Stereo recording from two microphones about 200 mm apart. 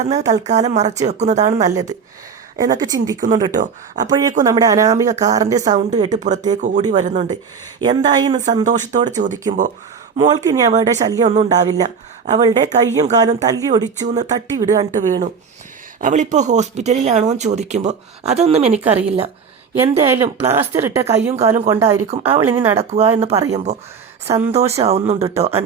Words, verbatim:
അന്ന് തൽക്കാലം മറച്ചു വെക്കുന്നതാണ് നല്ലത് എന്നൊക്കെ ചിന്തിക്കുന്നുണ്ട് കേട്ടോ. അപ്പോഴേക്കും നമ്മുടെ അനാമിക കാറിൻ്റെ സൗണ്ട് കേട്ട് പുറത്തേക്ക് ഓടി വരുന്നുണ്ട്. എന്തായി എന്ന് സന്തോഷത്തോടെ ചോദിക്കുമ്പോൾ മോൾക്ക് ഇനി അവളുടെ ശല്യം ഒന്നും ഉണ്ടാവില്ല, അവളുടെ കയ്യും കാലും തല്ലി ഒടിച്ചു എന്ന് തട്ടി വിടുകണ്ടിട്ട് വീണു. അവളിപ്പോൾ ഹോസ്പിറ്റലിലാണോ എന്ന് ചോദിക്കുമ്പോൾ അതൊന്നും എനിക്കറിയില്ല, എന്തായാലും പ്ലാസ്റ്റർ ഇട്ട കയ്യും കാലും കൊണ്ടായിരിക്കും അവൾ ഇനി നടക്കുക എന്ന് പറയുമ്പോൾ സന്തോഷമാവുന്നുണ്ട് കേട്ടോ.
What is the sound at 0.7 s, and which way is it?
Speech, 35° right (ahead or behind).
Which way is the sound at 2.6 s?
20° right (ahead or behind).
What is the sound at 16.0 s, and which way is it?
A woman's voice, 35° right (ahead or behind).